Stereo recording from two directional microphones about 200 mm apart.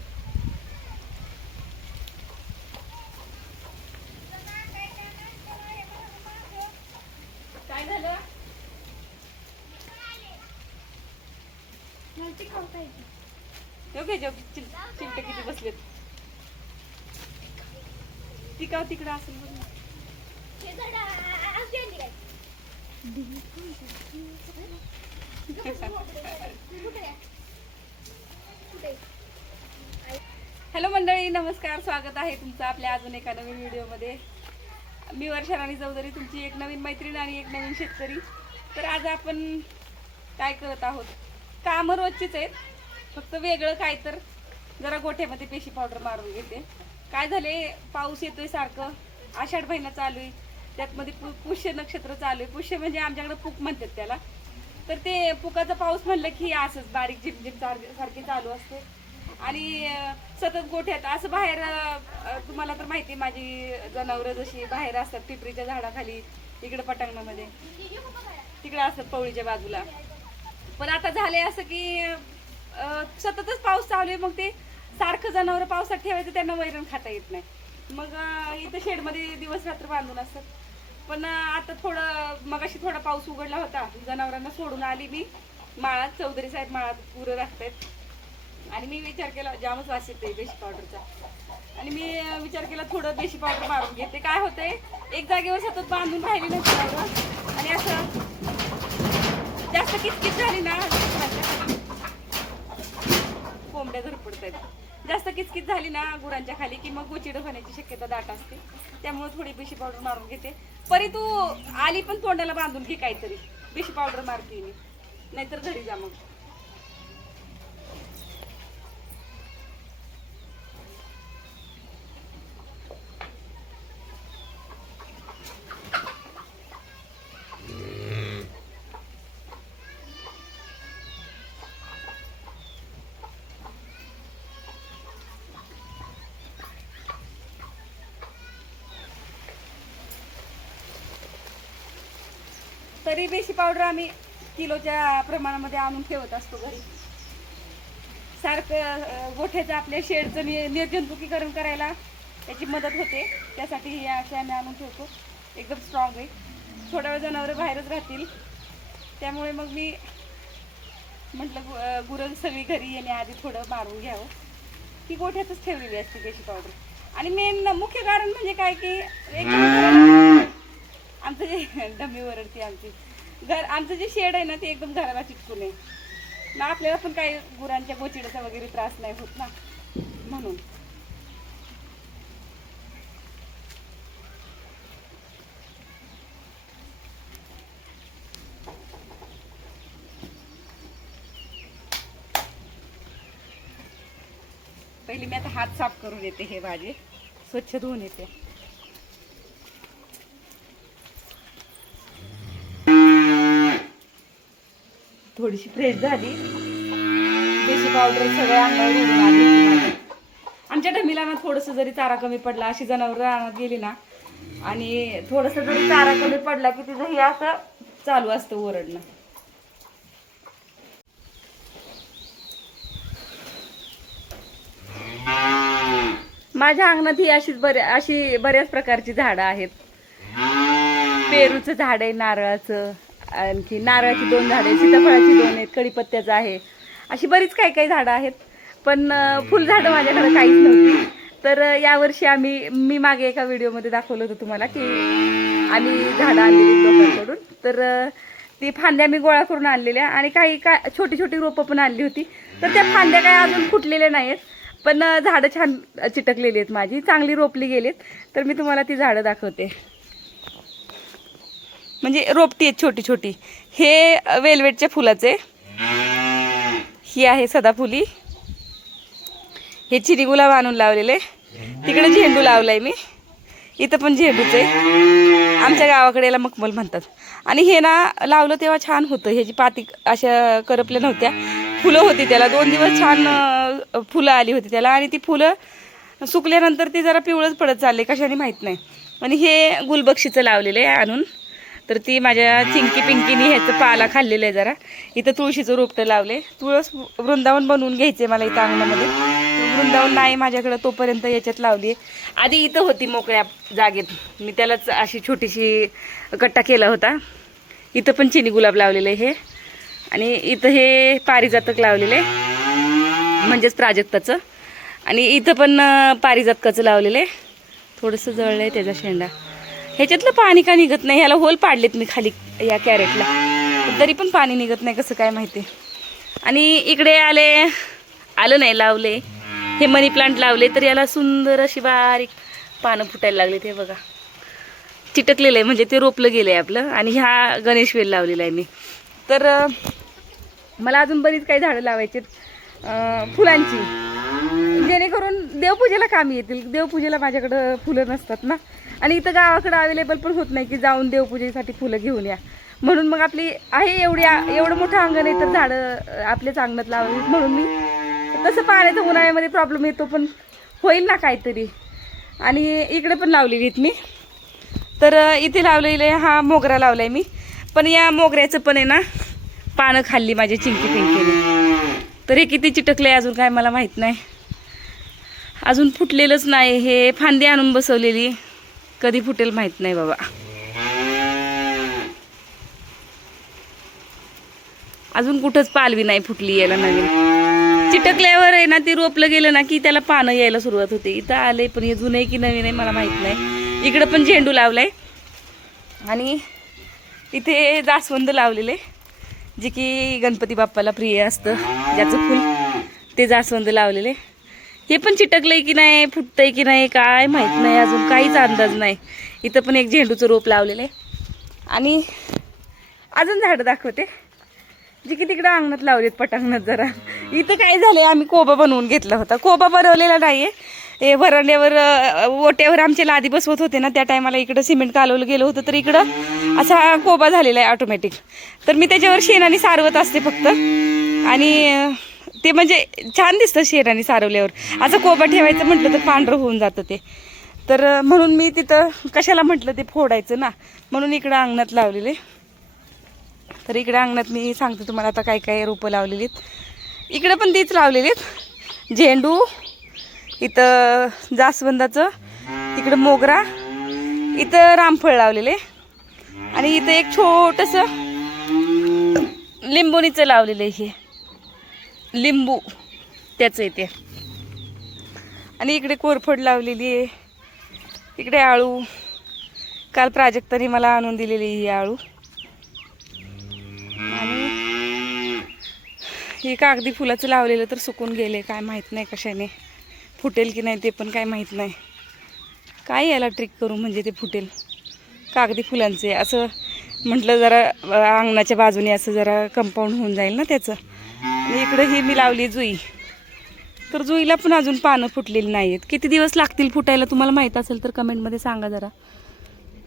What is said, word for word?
काय झालं? चिलट किती बसलेत. ती का तिकडं असेल हॅलो मंडळी, नमस्कार. स्वागत आहे तुमचं आपल्या अजून एका नवीन व्हिडिओमध्ये. मी वर्षा राणी चौधरी, तुमची एक नवीन मैत्रीण आणि एक नवीन शेतकरी. तर आज आपण काय करत आहोत, कामं रोजचीच आहेत, फक्त वेगळं काय तर जरा गोठ्यामध्ये पेशी पावडर मारून घेते. काय झाले, पाऊस येतोय सारखं, आषाढ महिना चालू आहे, त्यातमध्ये पु पुष्य नक्षत्र चालू आहे. पुष्य म्हणजे आमच्याकडे पुक म्हणतात त्याला. तर ते पुकाचा पाऊस म्हणलं की असंच बारीक झिपझिप सारखी चालू असते आणि सतत गोठ्यात असं बाहेर. तुम्हाला तर माहिती, माझी जनावरं जशी बाहेर असतात पिपरीच्या झाडाखाली, इकडं पटांगणामध्ये तिकडे असतात पवळीच्या बाजूला. पण आता झाले असं की सततच पाऊस चालू आहे, मग ते सारखं जनावर पावसात ठेवायचं, त्यांना वैरण खाता येत नाही. मग इथं शेडमध्ये दिवस रात्र बांधून असतात. पण आता थोडं मगाशी थोडा पाऊस उघडला होता, जनावरांना सोडून आली मी माळात. चौधरी साहेब माळात पुरं राखतायत आणि मी विचार केला, जामच वास येते बेशी पावडरचा, आणि मी विचार केला थोडं बेशी पावडर मारून घेते. काय होतंय, एक जागेवर सतत बांधून राहिली नाही जनावरं आणि असं जास्त किचकिच झाली ना, कोंबड्या धरपडत आहेत, जास्त किचकिच झाली ना गुरांच्या खाली की मग गोचिड होण्याची शक्यता दाट असते. त्यामुळे थोडी बेशी पावडर मारून घेते. परी तू आली पण तोंडाला बांधून घे काहीतरी, बेशी पावडर मारते मी, नाहीतर घरी जा. मग तरी बेशी पावडर आम्ही किलोच्या प्रमाणामध्ये आणून ठेवत असतो घरी. सारखं गोठ्याचं आपल्या शेडचं नि निर्जंतुकीकरण करायला त्याची मदत होते, त्यासाठी हे असे आम्ही आणून ठेवतो. एकदम स्ट्रॉंग आहे, थोड्या वेळ जनावरं बाहेरच राहतील, त्यामुळे मग मी म्हटलं गुरं सगळी घरी येण्याआधी थोडं मारून घ्यावं. ती गोठ्यातच ठेवलेली असते बेशी पावडर. आणि मेन मुख्य कारण म्हणजे काय की आमचं जे डमी वरडते आमची घर, आमचं जे शेड आहे ना ते एकदम घराला चिटकून आहे ना, आपल्याला पण काही गुरांच्या गोचिडाचा वगैरे त्रास नाही होत ना, म्हणून. पहिली मी आता हात साफ करून येते, हे भाजी स्वच्छ धुवून येते. थोडीशी फ्रेश झाली, बेशी पावडर सगळं अंगावर उडून आली. आमच्या ढमीला ना थोडंसं जरी चारा कमी पडला, अशी जनावरं रानात गेली ना आणि थोडंसं जरी चारा कमी पडला की तिचं हे असं चालू असतं ओरडणं. माझ्या अंगणात ही अशीच बऱ्या अशी बऱ्याच प्रकारची झाडं आहेत. पेरूचं झाड आहे, नारळाचं, आणखी नारळाची दोन झाडे, सीताफळाची दोन आहेत, कढीपत्त्याचं आहे, अशी बरीच काही काही झाडं आहेत. पण फुलझाडं माझ्याकडे काहीच नव्हती. तर यावर्षी आम्ही मी मागे एका व्हिडिओमध्ये दाखवलं होतं तुम्हाला की आम्ही झाडं आणलेली लोकांकडून. तर ती फांद्या मी गोळा करून आणलेल्या आणि काही काय छोटी छोटी रोपं पण आणली होती. तर त्या फांद्या काय अजून फुटलेल्या नाहीत, पण झाडं छान चिटकलेली आहेत, माझी चांगली रोपली गेलीत. तर मी तुम्हाला ती झाडं दाखवते. म्हणजे रोपटी आहेत छोटी छोटी. हे वेलवेटच्या फुलाचे, ही आहे सदाफुली, हे चिनी गुलाब आणून लावलेले. तिकडे झेंडू लावलाय मी, इथं पण झेंडूच आहे. आमच्या गावाकडे याला मखमल म्हणतात. आणि हे ना लावलं तेव्हा छान होतं. ह्याची पाती अशा करपल्या नव्हत्या, फुलं होती त्याला. दोन दिवस छान फुलं आली होती त्याला. आणि ती फुलं सुकल्यानंतर ती जरा पिवळच पडत चालले, कशाने माहीत नाही. आणि हे गुलबक्षीचं लावलेलं आहे आणून. तर ती माझ्या चिंकी पिंकीनी ह्याचं पाला खाल्लेलं आहे जरा. इथं तुळशीचं रोपटं लावले. तुळस वृंदावन बनवून घ्यायचे मला इथं अंगणामध्ये. वृंदावन नाही माझ्याकडं, तोपर्यंत याच्यात लावली आहे. आधी इथं होती मोकळ्या जागेत, मी त्यालाच अशी छोटीशी कट्टा केला होता. इथं पण चिनी गुलाब लावलेले हे. आणि इथं हे पारिजातक लावलेले म्हणजेच प्राजक्ताचं. आणि इथं पण पारिजातकाचं लावलेले. थोडंसं जळलं आहे त्याचा शेंडा. ह्याच्यातलं पाणी का निघत नाही. ह्याला होल पाडलेत मी खाली या कॅरेटला, तरी पण पाणी निघत नाही, कसं काय माहिती. आणि इकडे आले आलं नाही लावले हे मनी प्लांट लावले. तर याला सुंदर अशी बारीक पानं फुटायला लागले. ते बघा चिटकलेलं आहे, म्हणजे ते रोपलं गेलं आहे आपलं. आणि ह्या गणेश वेल लावलेला आहे मी. तर मला अजून बरीच काही झाडं लावायची फुलांची, जेणेकरून देवपूजेला कामी येतील. देवपूजेला माझ्याकडं फुलं नसतात ना, आणि इथं गावाकडं अवेलेबल पण होत नाही की जाऊन देवपूजेसाठी फुलं घेऊन या. म्हणून मग आपली आहे एवढी एवढं मोठं अंगण आहे, तर झाडं आपल्याच अंगणात लावावीत. म्हणून मी तसं पाण्याचा उन्हाळ्यामध्ये प्रॉब्लेम येतो, पण होईल ना काहीतरी. आणि इकडे पण लावलेली आहेत मी. तर इथे लावलेले हा मोगरा लावला आहे मी. पण या मोगऱ्याचं पण आहे ना पानं खाल्ली माझ्या चिंकी पिंकीने. तर हे किती चिटकले अजून काय मला माहीत नाही. अजून फुटलेलंच नाही. हे फांदी आणून बसवलेली, कधी फुटेल माहीत नाही बाबा. अजून कुठंच पालवी नाही फुटली याला नवीन. चिटकल्यावर आहे ना ती रोपलं गेलं ना की त्याला पानं यायला सुरुवात होते. इथं आले पण हे जुनं आहे की नवीन आहे मला माहीत नाही. इकडं पण झेंडू लावलाय. आणि इथे जास्वंद लावलेले, जे की गणपती बाप्पाला प्रिय असतं, ज्याचं फुल ते जास्वंद लावलेले. हे पण चिटकलंय की नाही, फुटतंय की नाही काय माहीत नाही, अजून काहीच अंदाज नाही. इथं पण एक झेंडूचं रोप लावलेलं आहे. आणि अजून झाडं दाखवते जी की तिकडं अंगणात लावलेत पटांगणात जरा. इथं काय झालंय, आम्ही कोबा बनवून घेतला होता. कोबा बनवलेला नाही आहे, हे वरांड्यावर ओट्यावर आमचे लादी बसवत होते ना, त्या टायमाला इकडं सिमेंट कालवलं गेलं होतं. तर इकडं असा कोबा झालेला आहे ऑटोमॅटिक. तर मी त्याच्यावर शेणाने सारवत असते फक्त. आणि ते म्हणजे छान दिसतं शेणाने सारवल्यावर. असं कोबा ठेवायचं म्हटलं तर पांढरं होऊन जातं ते. तर म्हणून मी तिथं कशाला म्हटलं ते फोडायचं ना, म्हणून इकडं अंगणात लावलेले. तर इकडे अंगणात मी सांगते तुम्हाला आता काय काय रोपं लावलेली आहेत. इकडे पण तीच लावलेली आहेत, झेंडू, इथं जास्वंदाचं, तिकडं मोगरा, इथं रामफळ लावलेले. आणि इथं एक छोटंसं लिंबोणीचं लावलेलं आहे, हे लिंबू त्याचं येते. आणि इकडे कोरफड लावलेली आहे. इकडे आळू, काल प्राजक्ताने मला आणून दिलेली ही आळू. आणि हे कागदी फुलाचं लावलेलं तर सुकून गेले, काय माहीत नाही कशाने फुटेल की नाही ते पण काय माहीत नाही. काय याला ट्रिक करू म्हणजे ते फुटेल. कागदी फुलांचे असं म्हटलं जरा अंगणाच्या बाजूने असं जरा कंपाऊंड होऊन जाईल ना त्याचं. आणि इकडं ही मी लावली जुई, तर जुईला पण अजून पानं फुटलेली नाही आहेत. किती दिवस लागतील फुटायला तुम्हाला माहीत असेल तर कमेंटमध्ये सांगा जरा.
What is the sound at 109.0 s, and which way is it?
Speech, centre (ahead or behind).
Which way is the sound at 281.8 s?
5° right (ahead or behind).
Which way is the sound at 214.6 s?
Centre (ahead or behind).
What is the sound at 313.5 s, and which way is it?
A woman's voice, 10° left (ahead or behind).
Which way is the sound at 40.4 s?
Centre (ahead or behind).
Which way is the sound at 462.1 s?
Centre (ahead or behind).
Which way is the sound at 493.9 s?
Centre (ahead or behind).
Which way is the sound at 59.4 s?
5° right (ahead or behind).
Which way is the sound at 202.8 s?
55° right (ahead or behind).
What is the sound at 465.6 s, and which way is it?
Speech, centre (ahead or behind).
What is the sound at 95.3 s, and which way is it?
Speech, centre (ahead or behind).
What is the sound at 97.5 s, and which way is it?
Speech, centre (ahead or behind).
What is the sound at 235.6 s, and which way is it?
Speech, 15° left (ahead or behind).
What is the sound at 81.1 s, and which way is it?
Speech, centre (ahead or behind).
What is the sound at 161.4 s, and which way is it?
Speech, 10° right (ahead or behind).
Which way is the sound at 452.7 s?
10° left (ahead or behind).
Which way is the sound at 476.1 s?
Centre (ahead or behind).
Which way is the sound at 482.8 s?
Centre (ahead or behind).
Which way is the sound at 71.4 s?
Centre (ahead or behind).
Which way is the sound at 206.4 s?
55° right (ahead or behind).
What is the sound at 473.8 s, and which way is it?
Moo, 10° left (ahead or behind).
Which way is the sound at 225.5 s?
25° left (ahead or behind).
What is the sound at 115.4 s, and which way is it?
Speech, centre (ahead or behind).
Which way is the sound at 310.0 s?
10° left (ahead or behind).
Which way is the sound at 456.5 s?
Centre (ahead or behind).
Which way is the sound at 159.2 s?
5° right (ahead or behind).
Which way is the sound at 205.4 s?
Centre (ahead or behind).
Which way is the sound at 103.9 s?
Centre (ahead or behind).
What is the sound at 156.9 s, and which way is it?
Speech, 5° right (ahead or behind).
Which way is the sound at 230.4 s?
25° left (ahead or behind).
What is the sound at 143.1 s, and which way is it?
Speech, 10° right (ahead or behind).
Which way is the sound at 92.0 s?
Centre (ahead or behind).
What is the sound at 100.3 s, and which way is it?
Speech, centre (ahead or behind).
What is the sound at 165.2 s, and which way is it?
Speech, 5° right (ahead or behind).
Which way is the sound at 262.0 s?
5° right (ahead or behind).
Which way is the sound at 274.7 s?
50° left (ahead or behind).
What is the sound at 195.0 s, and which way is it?
A woman's voice, 5° right (ahead or behind).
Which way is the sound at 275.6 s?
5° right (ahead or behind).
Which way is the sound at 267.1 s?
Centre (ahead or behind).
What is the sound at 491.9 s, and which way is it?
Speech, 5° left (ahead or behind).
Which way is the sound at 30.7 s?
Centre (ahead or behind).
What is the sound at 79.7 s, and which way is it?
Speech, centre (ahead or behind).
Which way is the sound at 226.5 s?
10° left (ahead or behind).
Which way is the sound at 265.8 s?
35° left (ahead or behind).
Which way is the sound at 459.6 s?
Centre (ahead or behind).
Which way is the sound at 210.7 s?
Centre (ahead or behind).